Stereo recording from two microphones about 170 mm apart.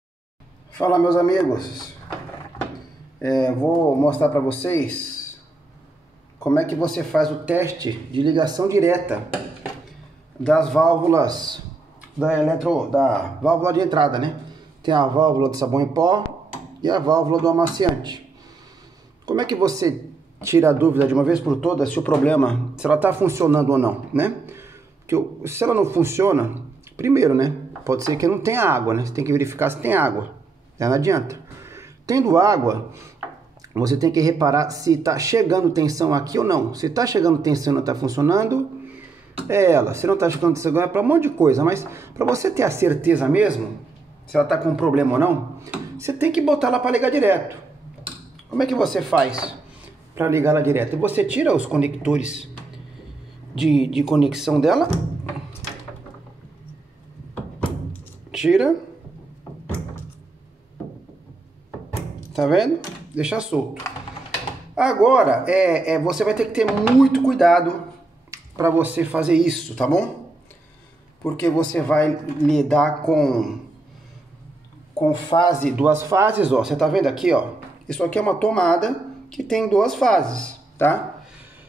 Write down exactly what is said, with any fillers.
Fala, meus amigos, é, vou mostrar para vocês como é que você faz o teste de ligação direta das válvulas da, eletro, da válvula de entrada, né? Tem a válvula do sabão em pó e a válvula do amaciante. Como é que você tira a dúvida de uma vez por todas se o problema, se ela está funcionando ou não, né? Que se ela não funciona, primeiro, né? Pode ser que não tenha água, né? Você tem que verificar se tem água. Não adianta. Tendo água, você tem que reparar se está chegando tensão aqui ou não. Se está chegando tensão e não está funcionando, é ela. Se não está chegando tensão, é para um monte de coisa. Mas para você ter a certeza mesmo, se ela está com um problema ou não, você tem que botar ela para ligar direto. Como é que você faz para ligar ela direto? Você tira os conectores de, de conexão dela. Tira. Tá vendo? Deixa solto. Agora, é, é, você vai ter que ter muito cuidado para você fazer isso, tá bom? Porque você vai lidar com, com fase, duas fases, ó. Você tá vendo aqui, ó? Isso aqui é uma tomada que tem duas fases, tá?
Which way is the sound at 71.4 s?
5° left (ahead or behind).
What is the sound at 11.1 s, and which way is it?
Speech, 20° right (ahead or behind).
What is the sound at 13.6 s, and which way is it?
Speech, 20° right (ahead or behind).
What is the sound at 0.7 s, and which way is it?
A man's voice, 15° left (ahead or behind).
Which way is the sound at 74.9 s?
30° left (ahead or behind).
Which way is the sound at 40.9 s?
10° right (ahead or behind).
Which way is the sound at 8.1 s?
30° right (ahead or behind).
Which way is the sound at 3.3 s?
25° left (ahead or behind).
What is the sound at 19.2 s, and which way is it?
Speech, 25° right (ahead or behind).